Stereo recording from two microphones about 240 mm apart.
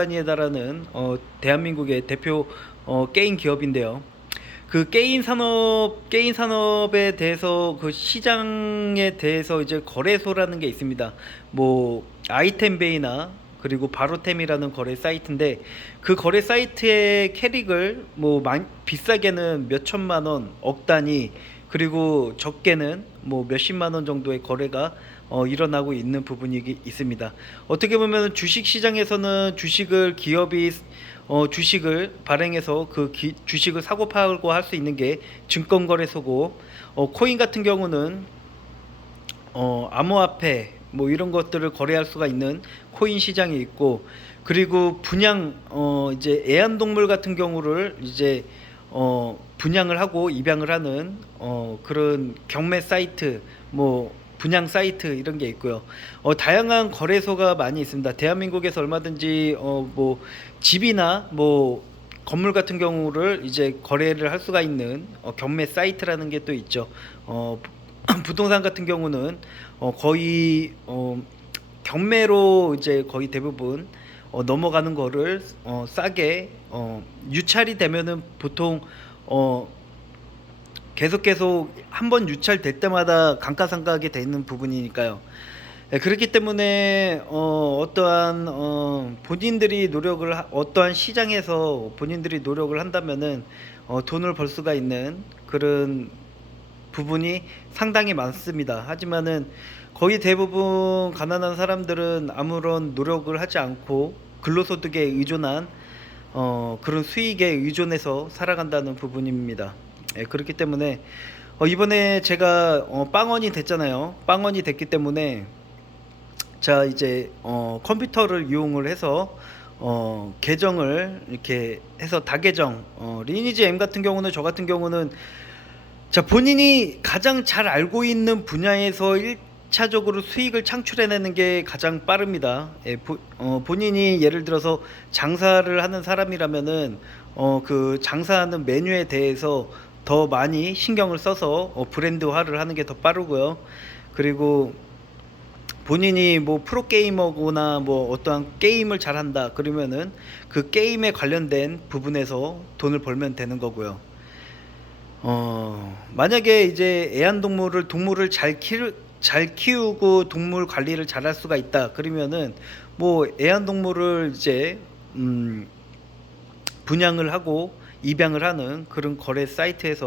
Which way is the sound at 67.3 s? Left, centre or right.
Centre.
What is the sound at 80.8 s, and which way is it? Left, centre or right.
A man's voice, centre.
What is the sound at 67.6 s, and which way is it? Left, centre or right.
Speech, centre.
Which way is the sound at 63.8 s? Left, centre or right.
Centre.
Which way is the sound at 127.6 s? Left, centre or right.
Centre.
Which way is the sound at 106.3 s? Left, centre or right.
Centre.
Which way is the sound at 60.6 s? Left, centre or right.
Centre.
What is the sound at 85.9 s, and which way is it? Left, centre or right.
Speech, centre.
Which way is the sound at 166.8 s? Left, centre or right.
Centre.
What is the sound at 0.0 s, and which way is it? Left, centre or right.
A man's voice, centre.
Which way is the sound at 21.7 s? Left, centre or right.
Centre.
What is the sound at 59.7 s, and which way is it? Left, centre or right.
Speech, centre.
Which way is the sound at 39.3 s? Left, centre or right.
Centre.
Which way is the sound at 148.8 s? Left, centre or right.
Centre.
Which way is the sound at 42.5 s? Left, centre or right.
Centre.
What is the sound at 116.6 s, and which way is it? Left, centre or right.
Speech, centre.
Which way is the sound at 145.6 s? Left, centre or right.
Centre.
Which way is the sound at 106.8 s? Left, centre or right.
Centre.